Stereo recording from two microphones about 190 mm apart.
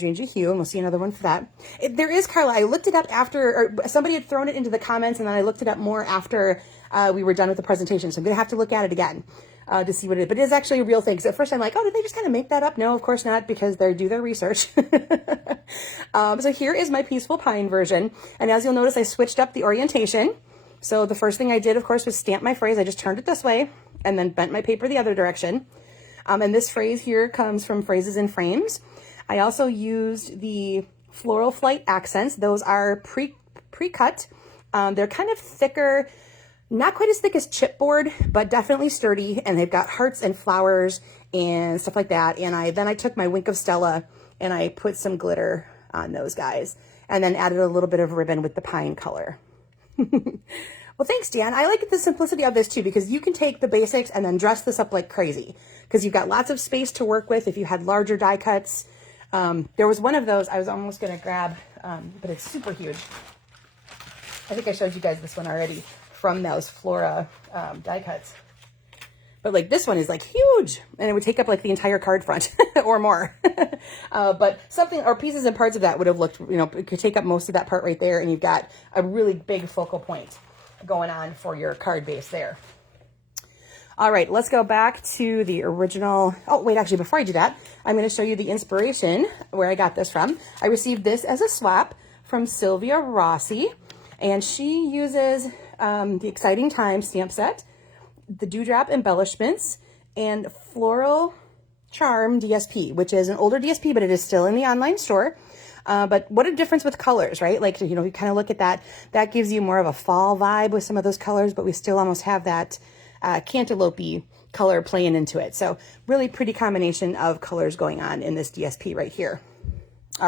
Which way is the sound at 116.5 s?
15° left (ahead or behind).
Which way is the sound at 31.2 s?
25° left (ahead or behind).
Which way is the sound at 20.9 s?
20° left (ahead or behind).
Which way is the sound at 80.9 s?
20° left (ahead or behind).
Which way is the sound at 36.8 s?
15° left (ahead or behind).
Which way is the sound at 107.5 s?
20° left (ahead or behind).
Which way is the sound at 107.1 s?
Centre (ahead or behind).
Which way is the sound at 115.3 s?
15° left (ahead or behind).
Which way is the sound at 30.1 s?
50° left (ahead or behind).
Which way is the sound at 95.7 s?
30° left (ahead or behind).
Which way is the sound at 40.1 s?
20° left (ahead or behind).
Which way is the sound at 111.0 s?
20° left (ahead or behind).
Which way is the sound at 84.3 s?
15° left (ahead or behind).